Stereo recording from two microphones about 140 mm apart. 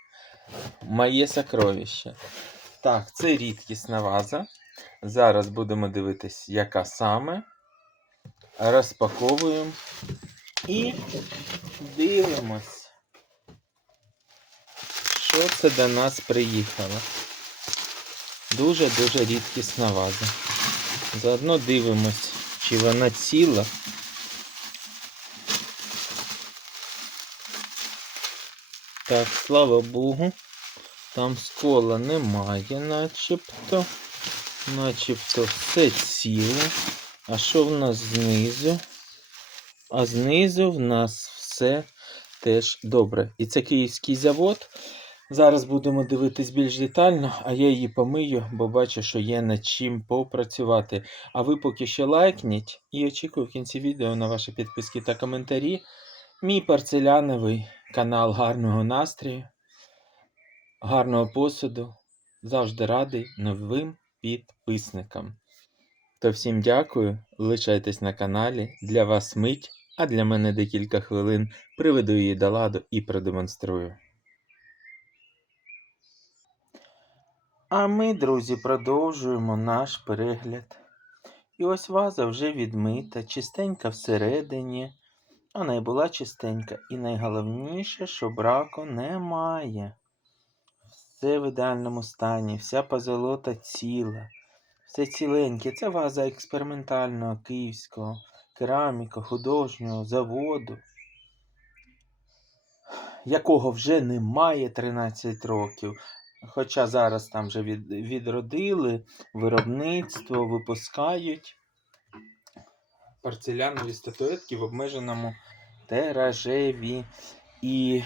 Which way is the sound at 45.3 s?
50° right (ahead or behind).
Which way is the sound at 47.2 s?
45° right (ahead or behind).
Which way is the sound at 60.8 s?
40° right (ahead or behind).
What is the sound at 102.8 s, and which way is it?
Speech, 25° right (ahead or behind).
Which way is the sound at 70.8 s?
30° right (ahead or behind).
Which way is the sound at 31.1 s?
45° right (ahead or behind).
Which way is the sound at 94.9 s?
15° right (ahead or behind).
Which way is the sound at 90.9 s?
15° right (ahead or behind).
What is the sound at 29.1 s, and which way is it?
Speech, 60° right (ahead or behind).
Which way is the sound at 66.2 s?
25° right (ahead or behind).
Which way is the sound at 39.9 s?
55° right (ahead or behind).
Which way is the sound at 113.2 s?
65° right (ahead or behind).